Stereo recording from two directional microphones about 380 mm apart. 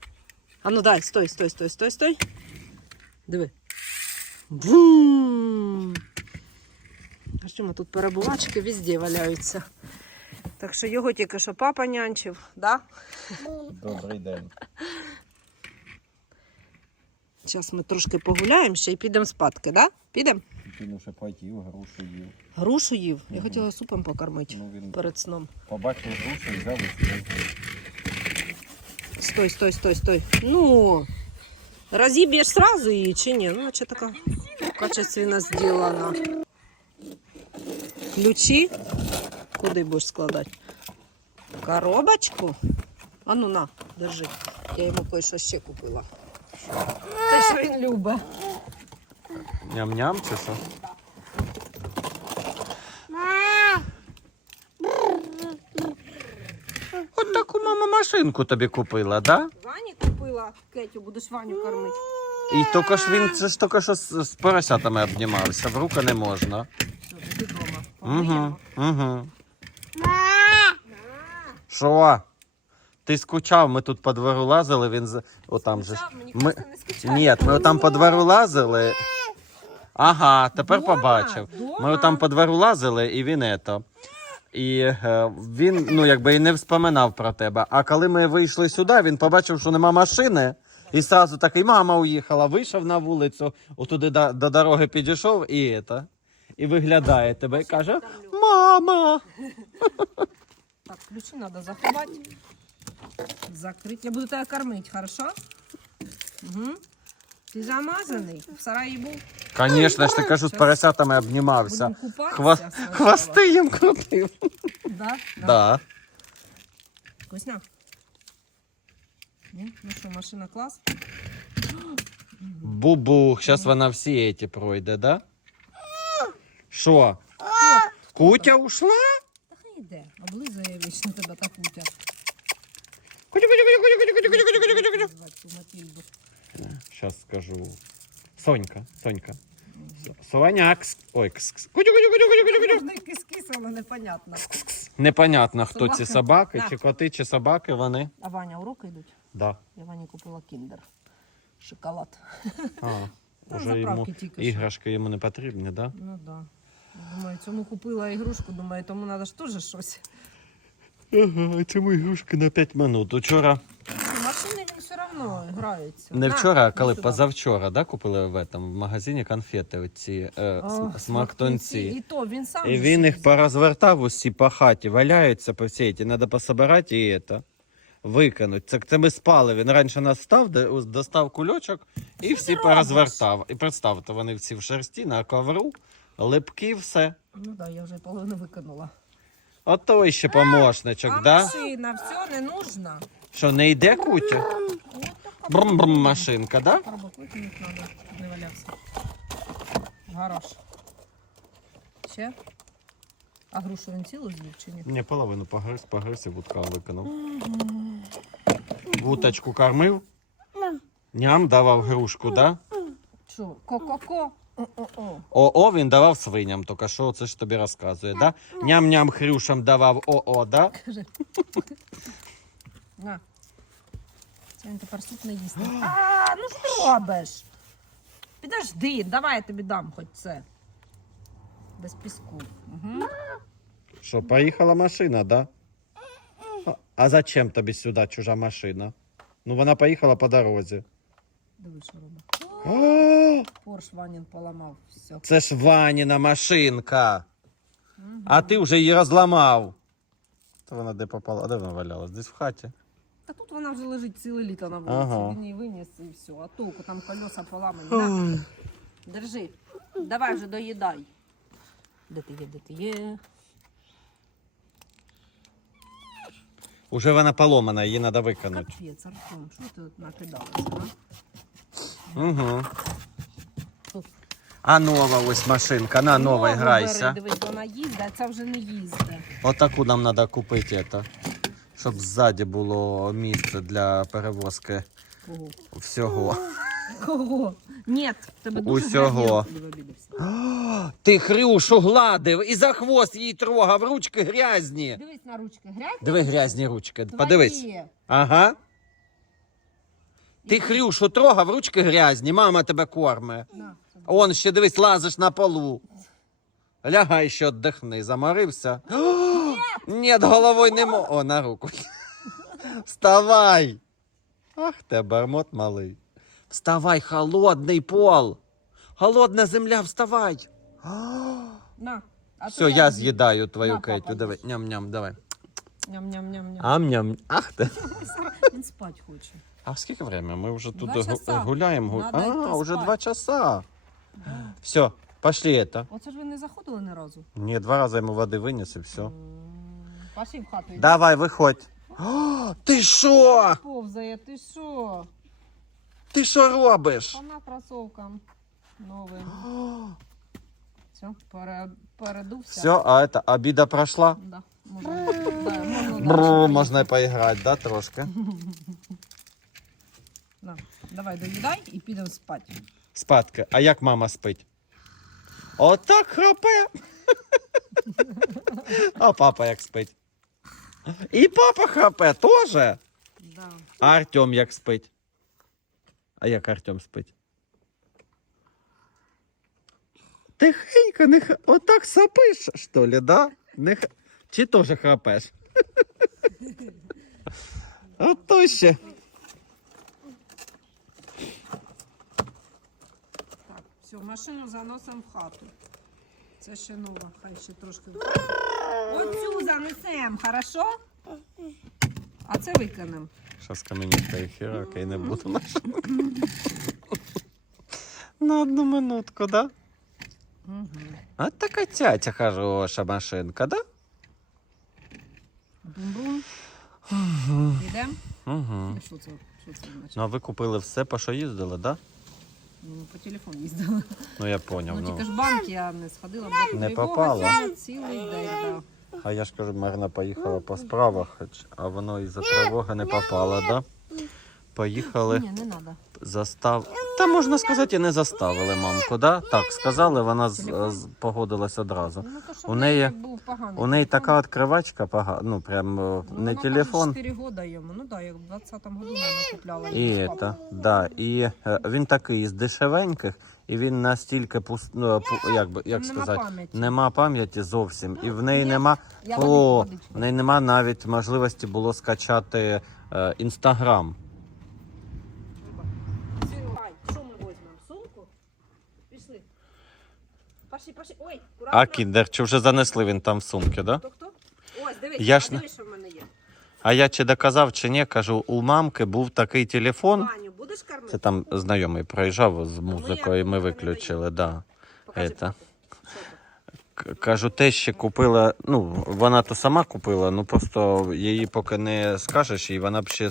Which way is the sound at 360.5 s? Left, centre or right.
Centre.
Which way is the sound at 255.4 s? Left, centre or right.
Right.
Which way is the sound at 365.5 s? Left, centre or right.
Centre.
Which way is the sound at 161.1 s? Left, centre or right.
Centre.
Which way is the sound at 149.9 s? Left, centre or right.
Centre.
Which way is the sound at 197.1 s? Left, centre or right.
Centre.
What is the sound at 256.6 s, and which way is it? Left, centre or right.
Speech, centre.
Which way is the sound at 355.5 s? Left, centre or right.
Centre.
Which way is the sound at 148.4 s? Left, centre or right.
Centre.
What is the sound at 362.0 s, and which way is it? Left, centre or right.
Speech, centre.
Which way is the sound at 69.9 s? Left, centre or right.
Centre.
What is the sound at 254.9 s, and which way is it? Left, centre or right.
Speech, centre.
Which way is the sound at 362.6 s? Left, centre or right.
Centre.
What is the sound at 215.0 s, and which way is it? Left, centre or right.
Speech, centre.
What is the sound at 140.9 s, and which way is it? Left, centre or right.
Speech, left.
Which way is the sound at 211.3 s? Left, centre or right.
Left.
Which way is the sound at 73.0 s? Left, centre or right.
Centre.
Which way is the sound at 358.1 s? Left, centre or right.
Centre.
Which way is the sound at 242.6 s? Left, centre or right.
Left.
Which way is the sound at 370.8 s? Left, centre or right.
Centre.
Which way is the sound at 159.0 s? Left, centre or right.
Centre.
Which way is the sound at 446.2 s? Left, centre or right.
Centre.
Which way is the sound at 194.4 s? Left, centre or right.
Centre.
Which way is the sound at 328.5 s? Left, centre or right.
Centre.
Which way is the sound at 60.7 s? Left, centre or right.
Centre.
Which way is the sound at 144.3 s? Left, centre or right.
Left.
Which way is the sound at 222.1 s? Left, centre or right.
Centre.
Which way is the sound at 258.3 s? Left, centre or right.
Centre.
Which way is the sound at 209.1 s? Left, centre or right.
Left.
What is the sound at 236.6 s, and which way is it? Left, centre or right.
Speech, left.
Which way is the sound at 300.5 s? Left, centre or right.
Centre.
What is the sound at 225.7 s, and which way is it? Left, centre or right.
Speech, centre.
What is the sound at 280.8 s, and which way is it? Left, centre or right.
Speech, centre.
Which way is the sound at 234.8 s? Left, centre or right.
Left.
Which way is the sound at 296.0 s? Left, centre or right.
Centre.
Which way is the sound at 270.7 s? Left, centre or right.
Right.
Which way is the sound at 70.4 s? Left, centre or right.
Centre.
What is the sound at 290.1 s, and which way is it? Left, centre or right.
Speech, centre.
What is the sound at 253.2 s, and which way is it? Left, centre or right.
Speech, right.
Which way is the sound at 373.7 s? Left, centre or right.
Centre.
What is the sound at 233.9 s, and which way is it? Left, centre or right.
Speech, left.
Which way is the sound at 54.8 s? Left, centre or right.
Centre.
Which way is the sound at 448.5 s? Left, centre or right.
Centre.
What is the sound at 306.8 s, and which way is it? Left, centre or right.
A man's voice, centre.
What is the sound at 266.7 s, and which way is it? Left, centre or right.
A man's voice, centre.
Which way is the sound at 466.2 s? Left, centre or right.
Centre.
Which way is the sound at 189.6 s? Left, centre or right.
Centre.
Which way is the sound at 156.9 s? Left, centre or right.
Centre.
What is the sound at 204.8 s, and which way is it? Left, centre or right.
Speech, left.